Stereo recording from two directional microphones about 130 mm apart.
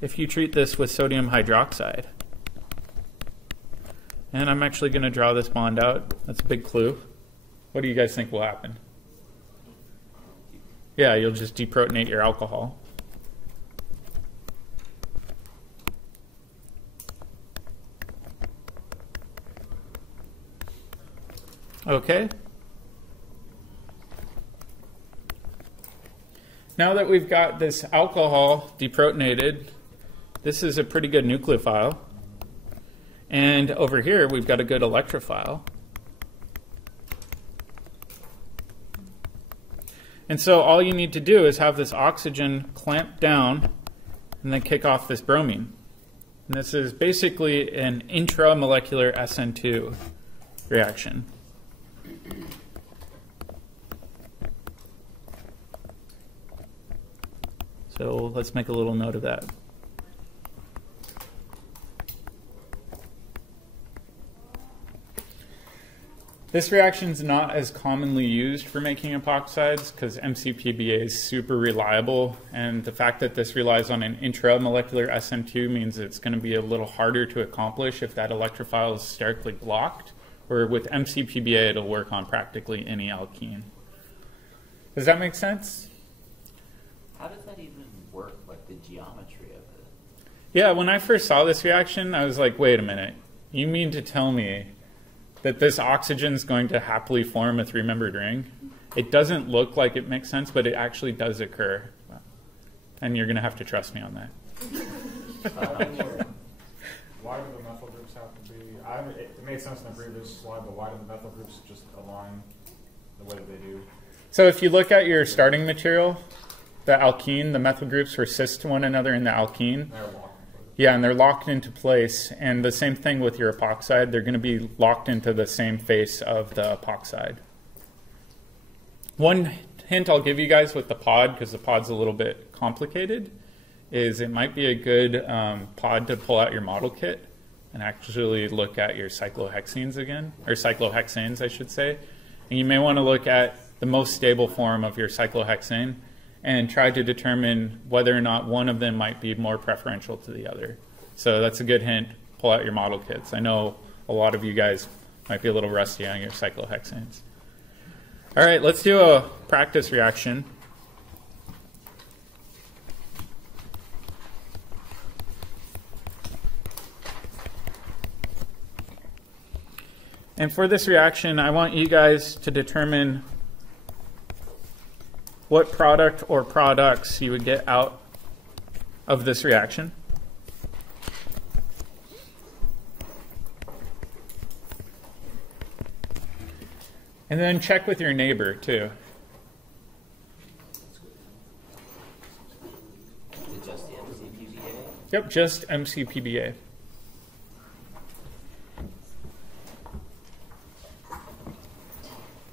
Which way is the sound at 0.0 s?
40° right (ahead or behind).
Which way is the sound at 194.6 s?
Centre (ahead or behind).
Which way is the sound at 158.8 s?
45° right (ahead or behind).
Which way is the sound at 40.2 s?
55° right (ahead or behind).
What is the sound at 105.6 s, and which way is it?
Speech, 40° right (ahead or behind).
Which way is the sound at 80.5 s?
45° right (ahead or behind).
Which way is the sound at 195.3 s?
15° right (ahead or behind).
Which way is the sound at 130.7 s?
45° right (ahead or behind).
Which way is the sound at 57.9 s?
55° right (ahead or behind).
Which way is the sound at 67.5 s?
10° right (ahead or behind).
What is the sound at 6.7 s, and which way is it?
Speech, 55° right (ahead or behind).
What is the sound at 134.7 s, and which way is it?
Speech, 10° right (ahead or behind).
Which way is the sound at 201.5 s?
15° left (ahead or behind).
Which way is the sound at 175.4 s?
20° right (ahead or behind).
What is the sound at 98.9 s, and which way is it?
Speech, 50° right (ahead or behind).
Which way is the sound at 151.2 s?
50° right (ahead or behind).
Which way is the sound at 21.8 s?
55° right (ahead or behind).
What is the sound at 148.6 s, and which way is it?
Speech, 55° right (ahead or behind).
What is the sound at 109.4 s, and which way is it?
A man's voice, 15° right (ahead or behind).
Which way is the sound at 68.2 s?
50° right (ahead or behind).